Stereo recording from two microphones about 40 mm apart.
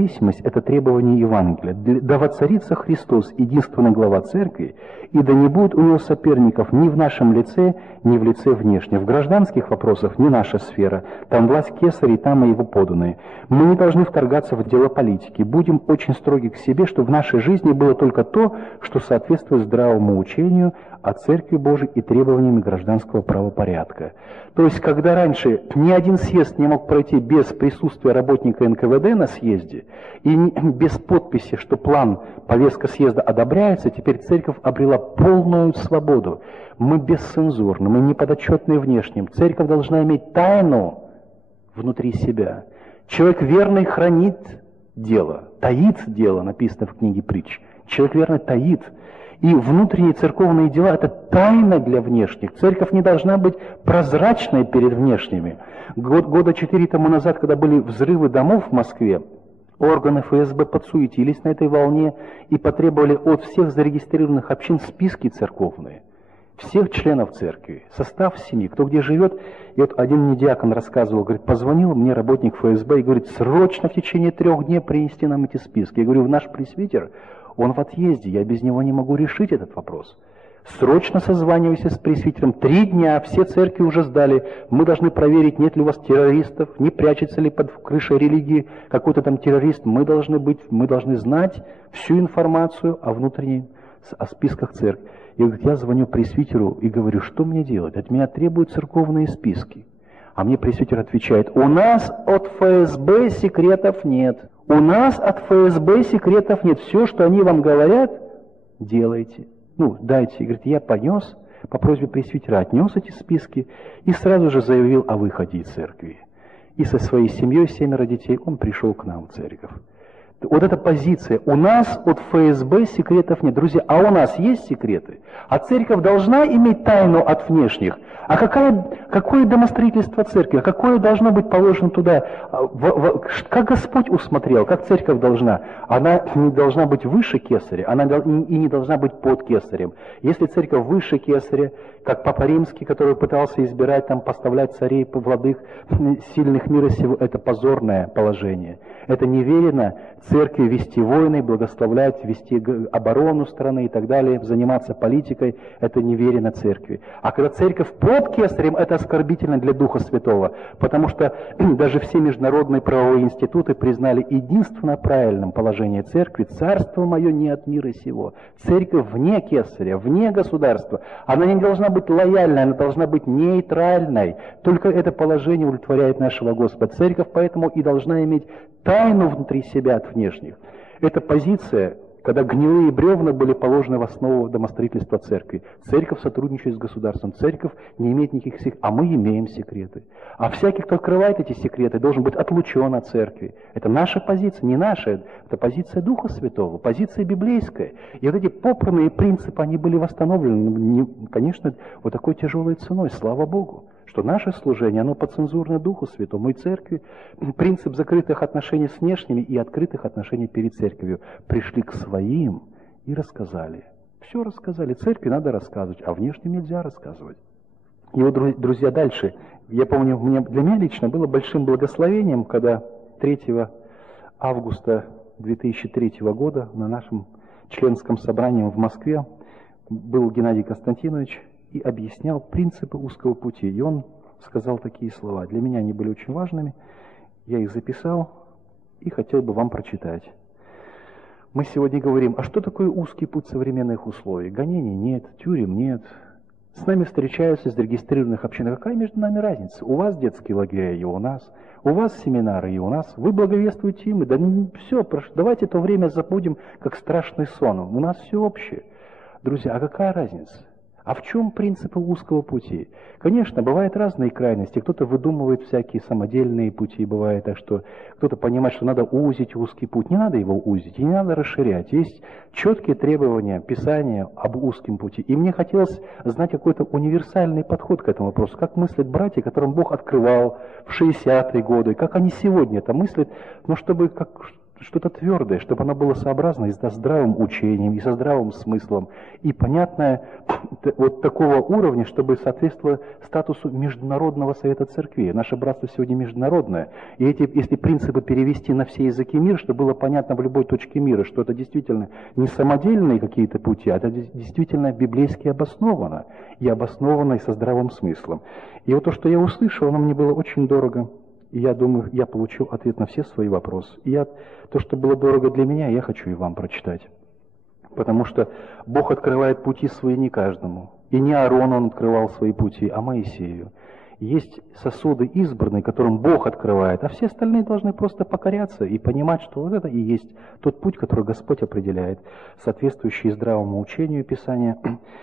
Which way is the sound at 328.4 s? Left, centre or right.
Left.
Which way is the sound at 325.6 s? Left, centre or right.
Centre.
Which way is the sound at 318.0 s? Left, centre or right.
Centre.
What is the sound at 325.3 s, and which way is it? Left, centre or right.
A man's voice, left.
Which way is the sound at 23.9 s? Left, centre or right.
Left.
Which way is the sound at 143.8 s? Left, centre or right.
Left.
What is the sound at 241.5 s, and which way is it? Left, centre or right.
Speech, left.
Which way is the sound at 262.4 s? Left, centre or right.
Centre.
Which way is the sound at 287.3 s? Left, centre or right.
Centre.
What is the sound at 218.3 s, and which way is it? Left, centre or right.
A man's voice, centre.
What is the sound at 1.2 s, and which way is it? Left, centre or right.
A man's voice, left.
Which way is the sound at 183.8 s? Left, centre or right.
Left.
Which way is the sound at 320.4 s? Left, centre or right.
Centre.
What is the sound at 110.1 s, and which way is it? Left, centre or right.
A man's voice, centre.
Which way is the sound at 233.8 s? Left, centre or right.
Centre.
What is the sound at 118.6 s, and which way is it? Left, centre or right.
A man's voice, left.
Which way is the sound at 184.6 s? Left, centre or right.
Left.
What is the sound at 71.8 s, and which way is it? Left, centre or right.
Speech, centre.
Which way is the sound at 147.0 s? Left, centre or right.
Centre.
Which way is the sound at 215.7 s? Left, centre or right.
Centre.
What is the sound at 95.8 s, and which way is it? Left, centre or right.
A man's voice, centre.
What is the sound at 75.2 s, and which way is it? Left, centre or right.
Speech, centre.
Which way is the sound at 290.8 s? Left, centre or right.
Centre.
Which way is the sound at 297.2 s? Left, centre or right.
Left.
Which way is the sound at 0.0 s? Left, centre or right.
Centre.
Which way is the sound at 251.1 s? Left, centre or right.
Centre.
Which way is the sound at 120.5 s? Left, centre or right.
Left.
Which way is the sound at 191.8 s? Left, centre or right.
Centre.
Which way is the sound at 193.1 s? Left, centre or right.
Left.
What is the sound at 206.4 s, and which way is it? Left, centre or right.
A man's voice, left.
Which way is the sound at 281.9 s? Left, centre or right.
Left.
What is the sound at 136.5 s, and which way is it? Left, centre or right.
A man's voice, left.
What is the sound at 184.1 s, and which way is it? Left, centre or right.
Speech, centre.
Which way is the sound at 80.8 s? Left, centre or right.
Left.